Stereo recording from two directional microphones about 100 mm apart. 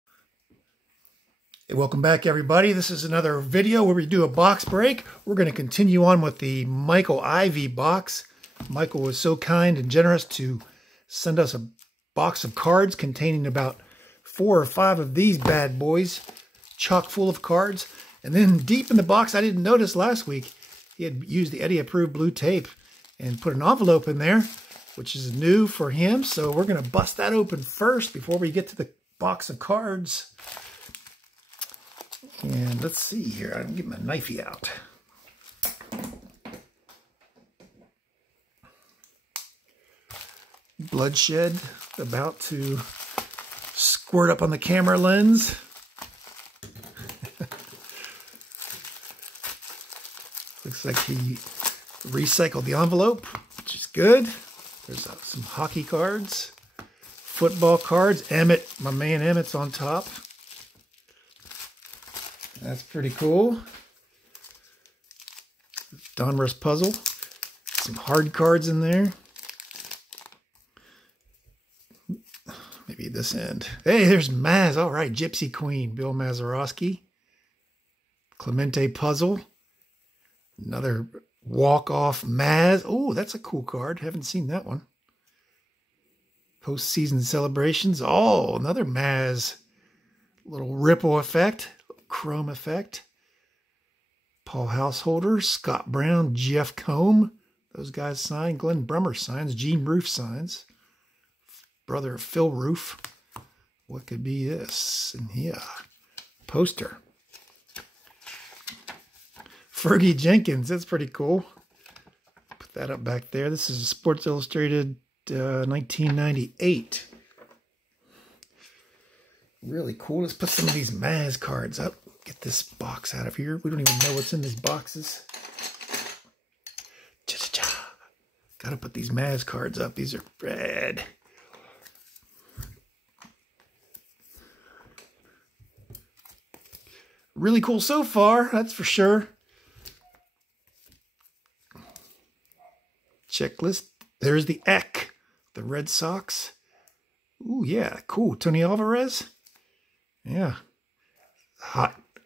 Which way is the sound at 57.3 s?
10° right (ahead or behind).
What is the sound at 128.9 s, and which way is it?
Speech, 15° left (ahead or behind).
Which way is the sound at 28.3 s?
25° right (ahead or behind).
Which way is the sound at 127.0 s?
Centre (ahead or behind).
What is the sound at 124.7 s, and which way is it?
Speech, 30° left (ahead or behind).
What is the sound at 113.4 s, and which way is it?
Speech, 10° right (ahead or behind).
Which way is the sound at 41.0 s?
45° right (ahead or behind).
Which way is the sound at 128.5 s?
Centre (ahead or behind).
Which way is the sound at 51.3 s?
5° left (ahead or behind).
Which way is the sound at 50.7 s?
15° right (ahead or behind).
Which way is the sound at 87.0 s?
Centre (ahead or behind).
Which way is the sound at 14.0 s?
25° left (ahead or behind).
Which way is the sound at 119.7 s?
30° left (ahead or behind).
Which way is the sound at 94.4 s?
Centre (ahead or behind).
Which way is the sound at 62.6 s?
10° left (ahead or behind).